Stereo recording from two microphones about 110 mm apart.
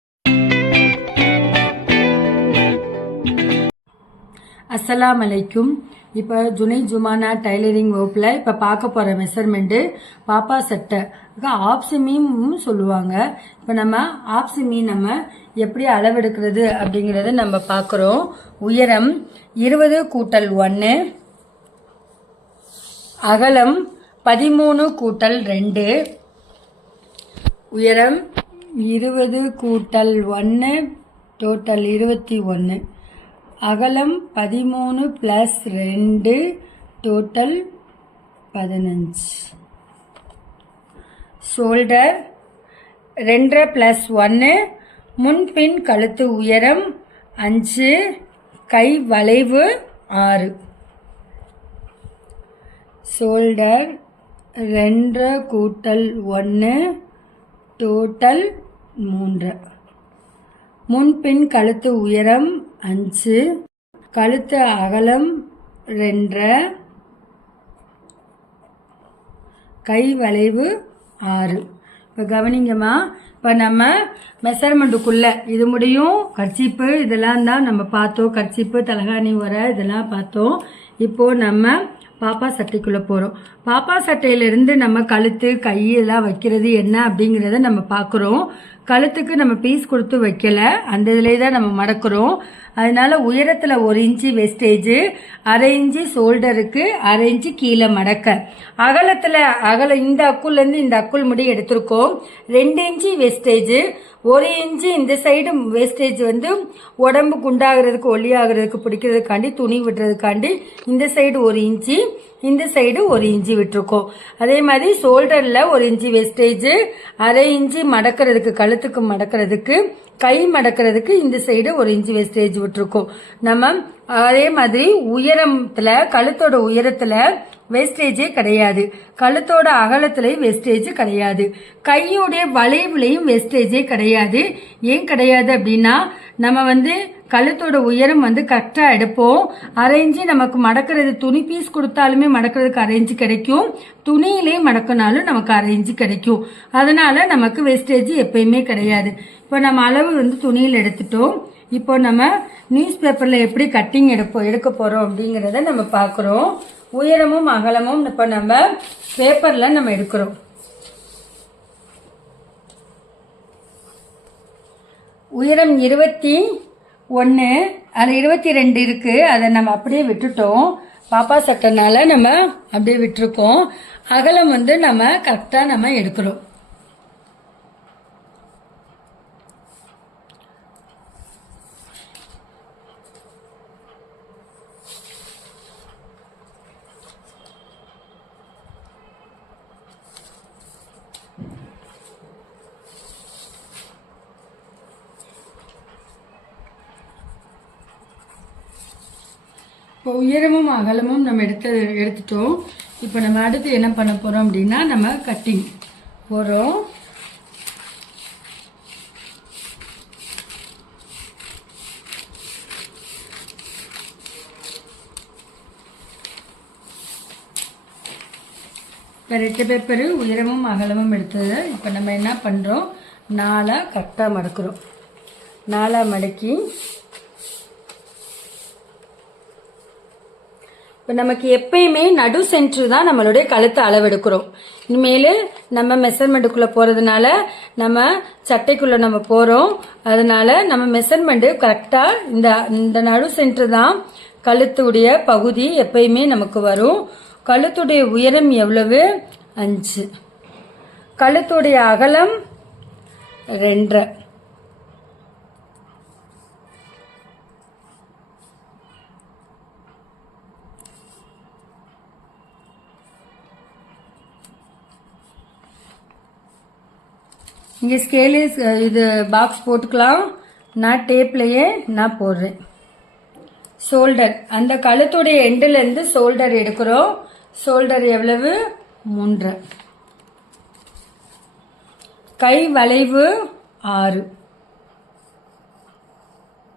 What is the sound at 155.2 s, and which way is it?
Speech, 30° left (ahead or behind).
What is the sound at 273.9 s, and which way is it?
A woman's voice, 55° left (ahead or behind).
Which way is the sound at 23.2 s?
30° left (ahead or behind).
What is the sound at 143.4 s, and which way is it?
A woman's voice, 5° left (ahead or behind).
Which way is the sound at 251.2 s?
25° left (ahead or behind).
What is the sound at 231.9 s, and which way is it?
A woman's voice, 30° left (ahead or behind).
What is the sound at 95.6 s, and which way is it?
A woman's voice, 20° left (ahead or behind).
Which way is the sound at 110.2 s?
5° left (ahead or behind).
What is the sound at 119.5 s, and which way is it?
A woman's voice, 35° left (ahead or behind).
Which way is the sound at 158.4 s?
40° left (ahead or behind).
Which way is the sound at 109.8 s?
20° right (ahead or behind).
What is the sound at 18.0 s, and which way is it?
Speech, 25° left (ahead or behind).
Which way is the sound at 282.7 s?
45° left (ahead or behind).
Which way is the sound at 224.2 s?
10° left (ahead or behind).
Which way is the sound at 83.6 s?
30° left (ahead or behind).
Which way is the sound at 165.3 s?
45° left (ahead or behind).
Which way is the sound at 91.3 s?
15° left (ahead or behind).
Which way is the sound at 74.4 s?
50° left (ahead or behind).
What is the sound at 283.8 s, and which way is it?
Speech, 65° left (ahead or behind).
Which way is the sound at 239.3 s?
45° left (ahead or behind).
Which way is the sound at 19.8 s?
5° left (ahead or behind).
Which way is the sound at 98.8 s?
5° left (ahead or behind).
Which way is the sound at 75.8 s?
15° left (ahead or behind).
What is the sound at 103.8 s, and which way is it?
A woman's voice, 5° left (ahead or behind).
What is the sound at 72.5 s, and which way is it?
A woman's voice, 45° left (ahead or behind).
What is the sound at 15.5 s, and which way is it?
A woman's voice, 5° right (ahead or behind).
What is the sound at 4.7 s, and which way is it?
A woman's voice, 10° left (ahead or behind).